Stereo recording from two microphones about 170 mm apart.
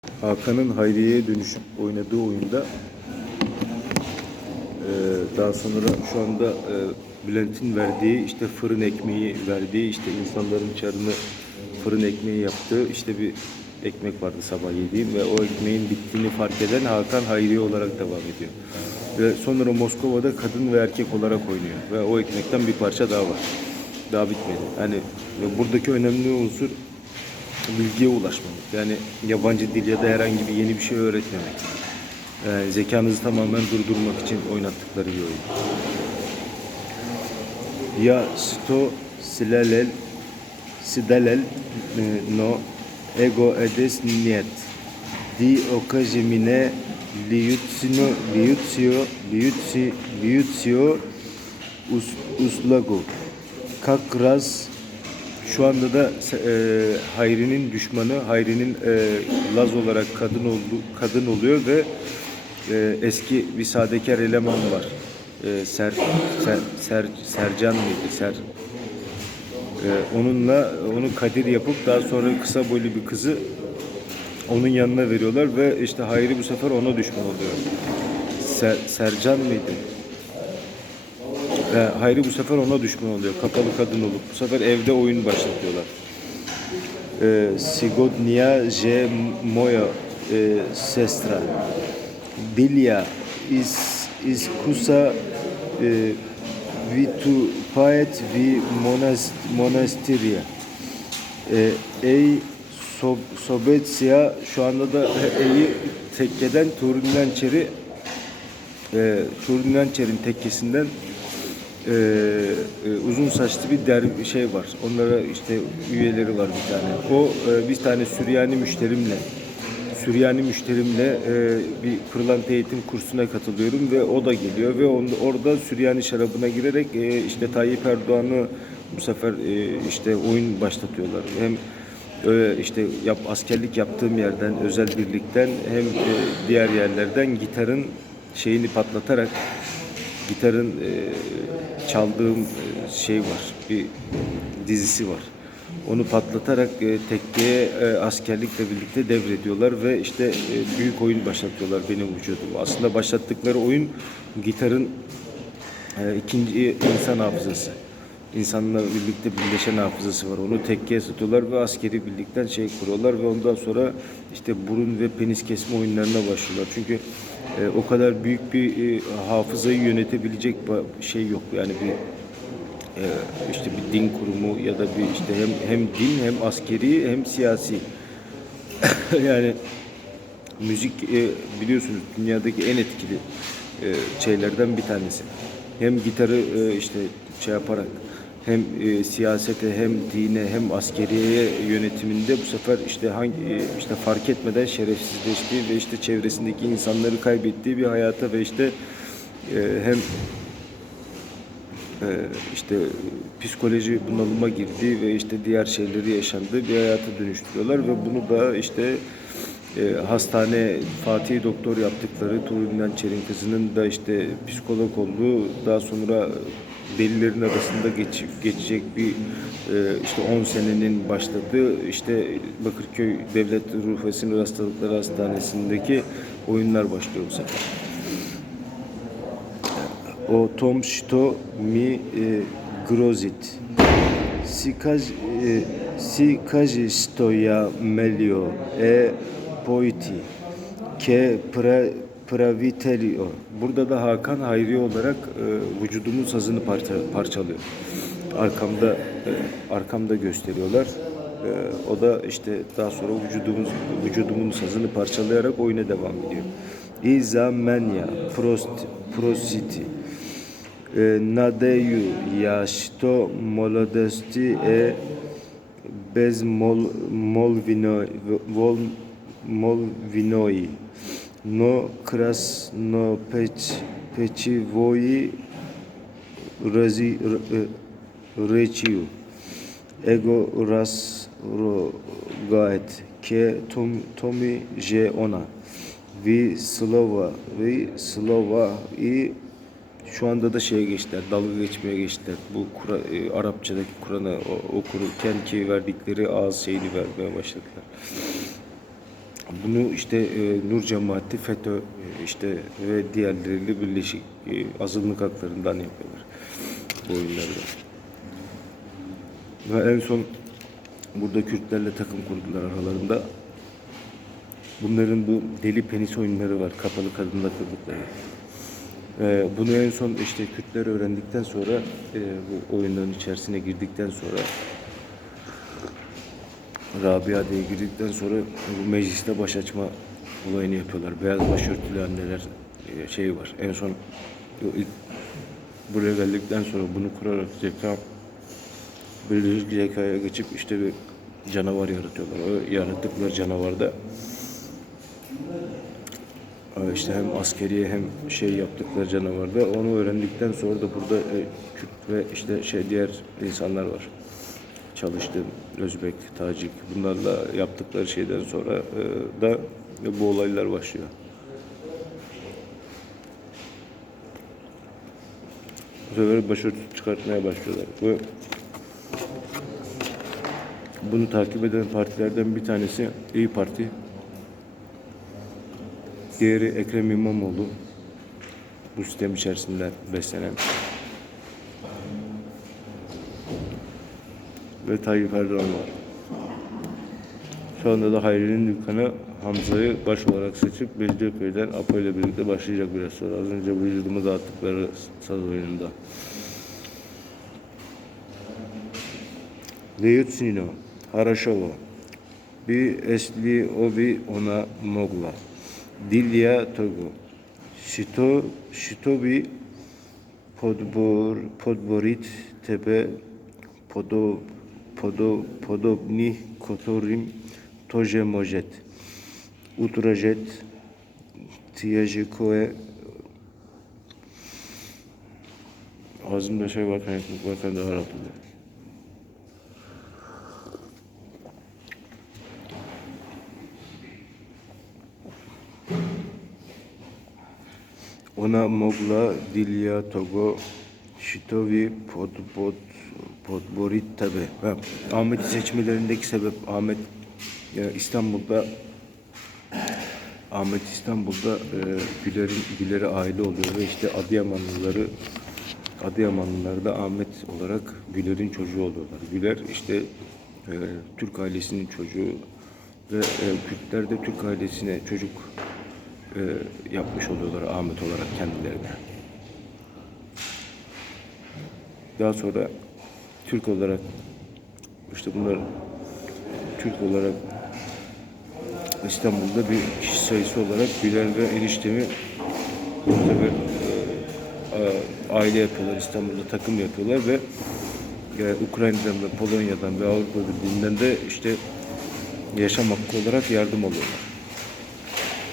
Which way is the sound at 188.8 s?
5° right (ahead or behind).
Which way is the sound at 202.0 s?
5° right (ahead or behind).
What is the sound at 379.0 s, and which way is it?
Speech, 10° right (ahead or behind).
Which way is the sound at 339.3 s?
15° right (ahead or behind).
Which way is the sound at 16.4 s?
5° right (ahead or behind).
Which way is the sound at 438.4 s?
5° right (ahead or behind).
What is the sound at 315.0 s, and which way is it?
Speech, 10° right (ahead or behind).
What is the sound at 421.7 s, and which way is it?
Speech, centre (ahead or behind).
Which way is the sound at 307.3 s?
35° left (ahead or behind).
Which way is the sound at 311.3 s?
10° right (ahead or behind).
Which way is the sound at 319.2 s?
5° right (ahead or behind).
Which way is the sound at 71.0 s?
5° right (ahead or behind).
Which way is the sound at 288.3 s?
15° left (ahead or behind).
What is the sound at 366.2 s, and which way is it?
Speech, 10° right (ahead or behind).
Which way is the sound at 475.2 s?
5° right (ahead or behind).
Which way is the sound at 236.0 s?
Centre (ahead or behind).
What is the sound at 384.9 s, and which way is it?
Speech, 10° right (ahead or behind).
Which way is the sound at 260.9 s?
5° right (ahead or behind).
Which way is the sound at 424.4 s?
5° right (ahead or behind).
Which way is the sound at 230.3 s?
5° left (ahead or behind).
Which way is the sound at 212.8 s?
10° right (ahead or behind).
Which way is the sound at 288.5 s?
Centre (ahead or behind).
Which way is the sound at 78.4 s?
10° right (ahead or behind).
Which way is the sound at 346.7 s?
10° right (ahead or behind).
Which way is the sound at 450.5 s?
10° right (ahead or behind).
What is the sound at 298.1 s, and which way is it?
Snort, 10° right (ahead or behind).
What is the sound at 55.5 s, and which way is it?
Speech, 5° right (ahead or behind).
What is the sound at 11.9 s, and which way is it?
Speech, 10° right (ahead or behind).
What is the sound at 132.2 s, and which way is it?
Speech, 5° right (ahead or behind).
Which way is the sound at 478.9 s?
10° right (ahead or behind).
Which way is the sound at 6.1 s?
5° right (ahead or behind).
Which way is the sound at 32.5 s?
5° right (ahead or behind).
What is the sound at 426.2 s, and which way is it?
Speech, 10° right (ahead or behind).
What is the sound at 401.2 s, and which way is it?
Speech, 5° right (ahead or behind).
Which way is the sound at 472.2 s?
10° right (ahead or behind).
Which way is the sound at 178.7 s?
5° right (ahead or behind).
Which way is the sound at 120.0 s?
5° right (ahead or behind).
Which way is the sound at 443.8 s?
5° right (ahead or behind).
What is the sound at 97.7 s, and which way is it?
Speech, 5° right (ahead or behind).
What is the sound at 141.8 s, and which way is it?
Speech, 5° right (ahead or behind).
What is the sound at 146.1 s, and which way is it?
Speech, 5° right (ahead or behind).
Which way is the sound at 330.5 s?
10° right (ahead or behind).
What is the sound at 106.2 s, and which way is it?
A man's voice, 10° right (ahead or behind).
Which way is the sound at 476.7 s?
10° right (ahead or behind).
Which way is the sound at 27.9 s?
5° right (ahead or behind).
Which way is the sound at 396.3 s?
10° right (ahead or behind).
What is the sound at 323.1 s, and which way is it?
Speech, 10° right (ahead or behind).